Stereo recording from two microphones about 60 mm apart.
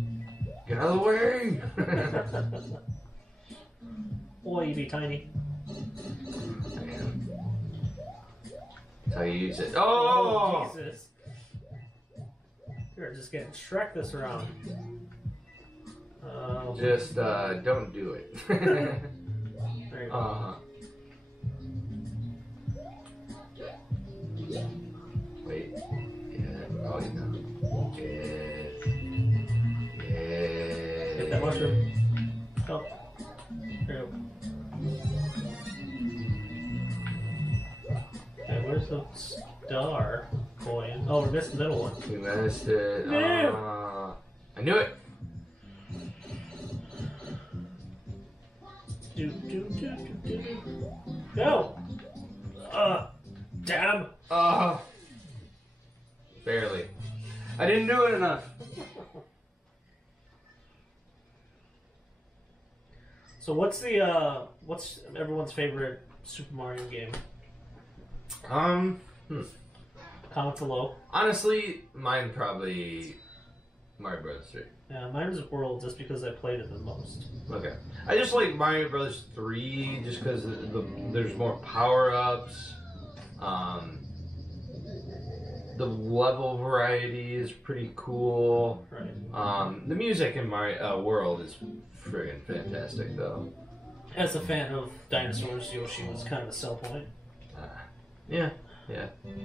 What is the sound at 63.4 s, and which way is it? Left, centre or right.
Speech, centre.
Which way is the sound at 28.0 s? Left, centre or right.
Centre.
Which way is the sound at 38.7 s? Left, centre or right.
Centre.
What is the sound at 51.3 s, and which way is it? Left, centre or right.
Speech, centre.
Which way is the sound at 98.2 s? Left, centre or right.
Centre.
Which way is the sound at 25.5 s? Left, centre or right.
Centre.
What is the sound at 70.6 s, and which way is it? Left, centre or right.
Speech, centre.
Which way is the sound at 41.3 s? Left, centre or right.
Centre.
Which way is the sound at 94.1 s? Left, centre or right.
Centre.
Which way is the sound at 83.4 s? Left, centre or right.
Centre.